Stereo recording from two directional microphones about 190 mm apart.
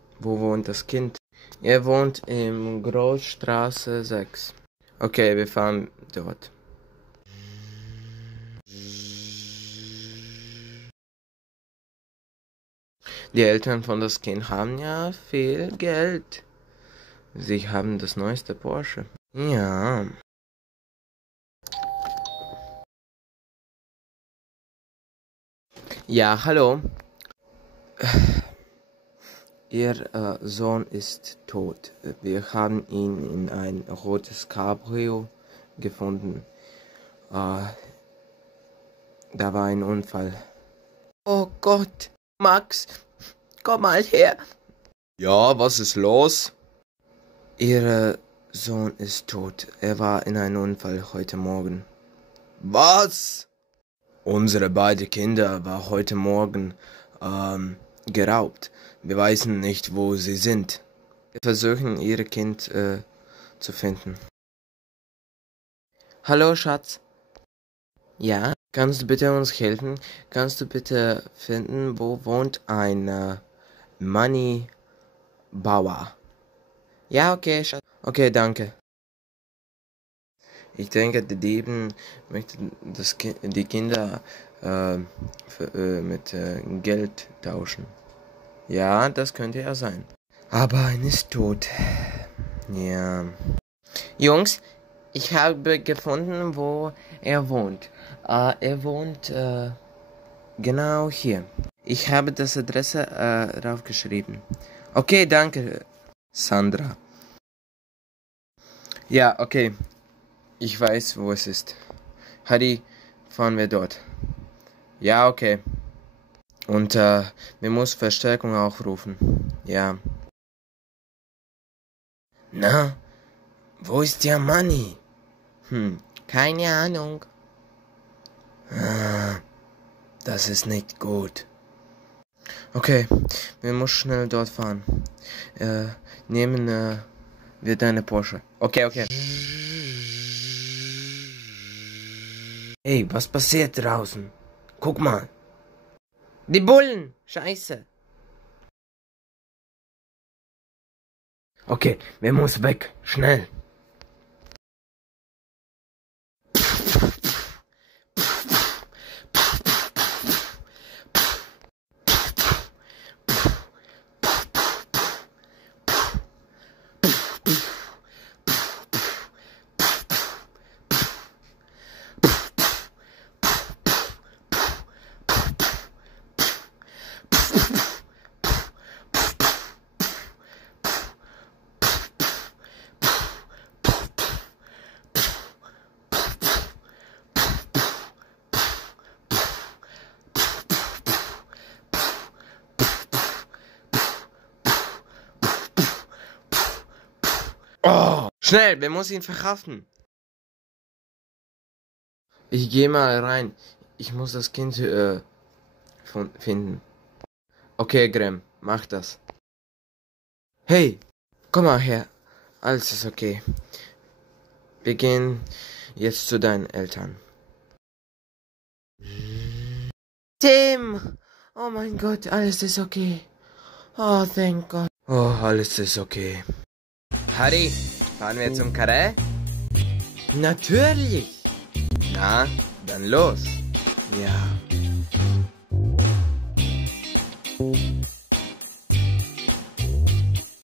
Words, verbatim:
Wo wohnt das Kind? Er wohnt in Großstraße sechs. Okay, wir fahren dort. Die Eltern von das Kind haben ja viel Geld. Sie haben das neueste Porsche. Ja. Ja, hallo. Ihr äh, Sohn ist tot. Wir haben ihn in ein rotes Cabrio gefunden. Äh, da war ein Unfall. Oh Gott, Max, komm mal her. Ja, was ist los? Ihr Sohn ist tot. Er war in einem Unfall heute Morgen. Was? Unsere beiden Kinder waren heute Morgen ähm, geraubt. Wir wissen nicht, wo sie sind. Wir versuchen, ihr Kind äh, zu finden. Hallo, Schatz. Ja, kannst du bitte uns helfen? Kannst du bitte finden, wo wohnt ein äh, Money Bauer? Ja, okay, Schatz. Okay, danke. Ich denke, die Dieben möchten das Ki die Kinder äh, für, äh, mit äh, Geld tauschen. Ja, das könnte ja sein. Aber einer ist tot. Ja. Jungs, ich habe gefunden, wo er wohnt. Uh, er wohnt uh, genau hier. Ich habe das Adresse uh, draufgeschrieben. Okay, danke, Sandra. Ja, okay. Ich weiß, wo es ist. Harry, fahren wir dort. Ja, okay. Und äh, wir müssen Verstärkung auch rufen. Ja. Na, wo ist der Money? Hm, keine Ahnung. Ah, das ist nicht gut. Okay, wir müssen schnell dort fahren. Äh, nehmen äh, wir deine Porsche. Okay, okay. Hey, was passiert draußen? Guck mal. Die Bullen! Scheiße! Okay, wir müssen weg. Schnell! Oh, schnell, wir müssen ihn verhaften. Ich gehe mal rein. Ich muss das Kind äh, finden. Okay, Graham, mach das. Hey, komm mal her. Alles ist okay. Wir gehen jetzt zu deinen Eltern. Tim! Oh mein Gott, alles ist okay. Oh, thank God. Oh, alles ist okay. Harry, fahren wir zum Karree? Natürlich! Na, dann los! Ja.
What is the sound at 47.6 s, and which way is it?
Speech, 20° right (ahead or behind).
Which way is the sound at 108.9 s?
15° right (ahead or behind).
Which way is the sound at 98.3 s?
20° right (ahead or behind).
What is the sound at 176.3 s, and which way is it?
Sneeze, 20° right (ahead or behind).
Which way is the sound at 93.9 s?
15° right (ahead or behind).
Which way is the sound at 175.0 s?
20° right (ahead or behind).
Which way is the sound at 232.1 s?
25° right (ahead or behind).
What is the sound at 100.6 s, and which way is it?
Speech, 10° right (ahead or behind).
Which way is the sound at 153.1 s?
20° right (ahead or behind).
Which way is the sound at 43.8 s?
20° right (ahead or behind).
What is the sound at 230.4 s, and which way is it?
Speech, 40° right (ahead or behind).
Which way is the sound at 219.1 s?
20° right (ahead or behind).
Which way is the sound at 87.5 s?
5° right (ahead or behind).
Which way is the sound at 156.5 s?
20° right (ahead or behind).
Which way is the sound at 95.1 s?
15° right (ahead or behind).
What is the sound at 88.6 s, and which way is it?
Speech, 10° right (ahead or behind).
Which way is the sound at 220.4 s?
15° right (ahead or behind).